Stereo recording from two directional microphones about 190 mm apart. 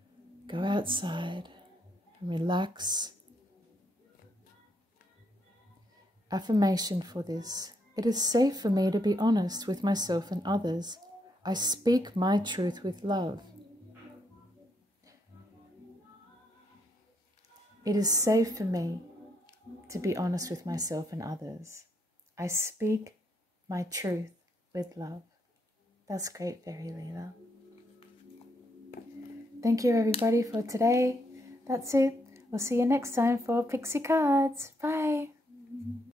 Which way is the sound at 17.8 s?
20° right (ahead or behind).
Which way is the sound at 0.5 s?
25° right (ahead or behind).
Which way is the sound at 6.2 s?
20° right (ahead or behind).